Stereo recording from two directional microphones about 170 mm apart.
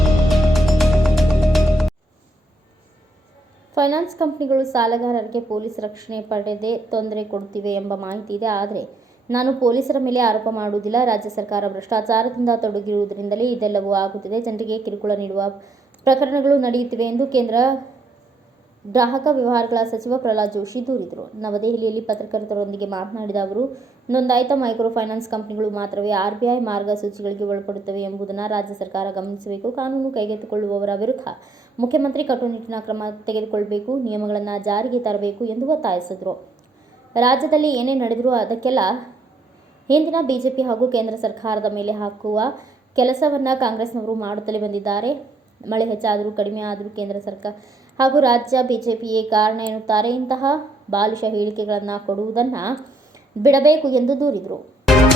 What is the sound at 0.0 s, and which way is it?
Music, centre (ahead or behind).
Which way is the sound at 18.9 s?
20° right (ahead or behind).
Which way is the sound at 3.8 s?
20° right (ahead or behind).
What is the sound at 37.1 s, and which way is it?
A woman's voice, 20° right (ahead or behind).